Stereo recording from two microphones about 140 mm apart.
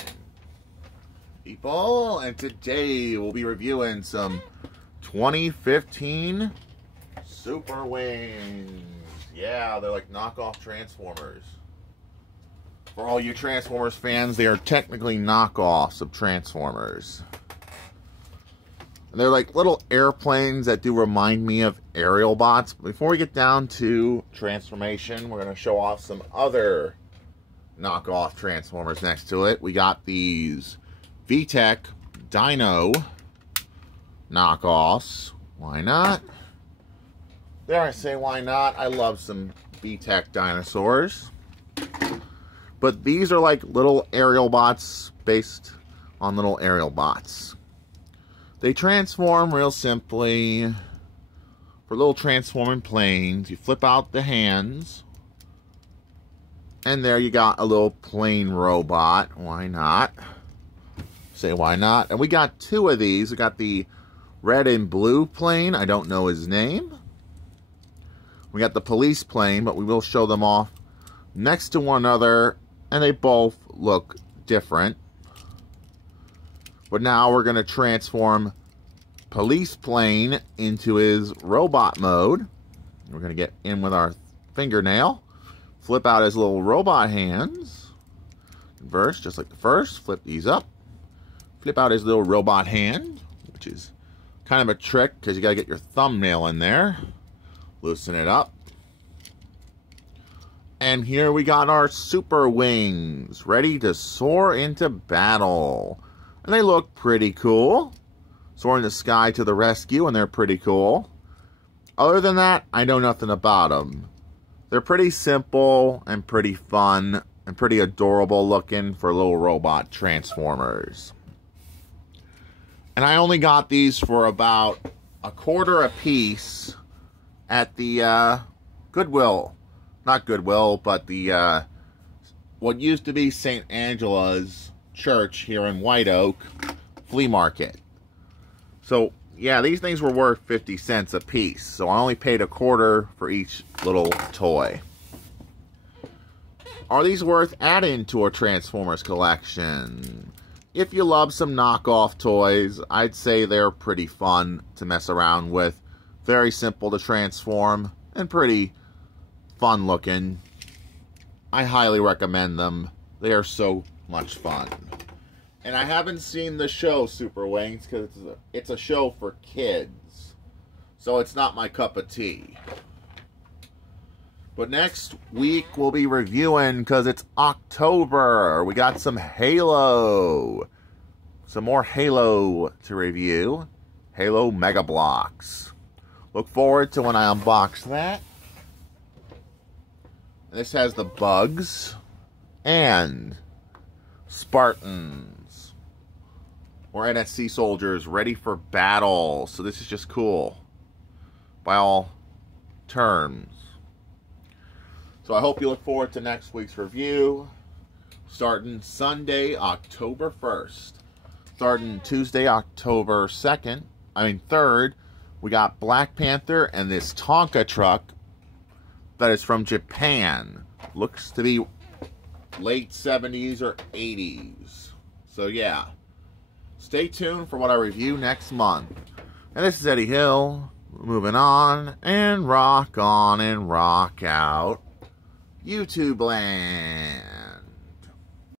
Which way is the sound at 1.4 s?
45° left (ahead or behind).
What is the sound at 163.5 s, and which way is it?
Speech, 55° left (ahead or behind).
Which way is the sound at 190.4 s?
35° left (ahead or behind).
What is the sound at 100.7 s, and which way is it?
Speech, 35° left (ahead or behind).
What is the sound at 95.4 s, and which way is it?
Speech, 30° left (ahead or behind).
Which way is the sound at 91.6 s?
35° left (ahead or behind).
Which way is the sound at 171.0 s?
40° left (ahead or behind).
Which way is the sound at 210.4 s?
30° left (ahead or behind).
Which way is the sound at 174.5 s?
45° left (ahead or behind).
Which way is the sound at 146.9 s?
35° left (ahead or behind).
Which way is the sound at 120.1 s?
30° left (ahead or behind).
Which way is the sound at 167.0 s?
35° left (ahead or behind).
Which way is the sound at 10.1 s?
25° left (ahead or behind).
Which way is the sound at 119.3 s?
50° left (ahead or behind).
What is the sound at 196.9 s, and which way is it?
Speech, 30° left (ahead or behind).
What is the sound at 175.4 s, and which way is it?
Speech, 30° left (ahead or behind).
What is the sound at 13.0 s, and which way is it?
Speech, 35° left (ahead or behind).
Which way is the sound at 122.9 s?
50° left (ahead or behind).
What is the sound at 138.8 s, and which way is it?
Speech, 10° left (ahead or behind).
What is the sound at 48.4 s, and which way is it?
Speech, 30° left (ahead or behind).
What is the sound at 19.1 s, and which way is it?
Speech, 30° left (ahead or behind).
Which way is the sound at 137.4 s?
30° left (ahead or behind).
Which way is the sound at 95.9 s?
45° left (ahead or behind).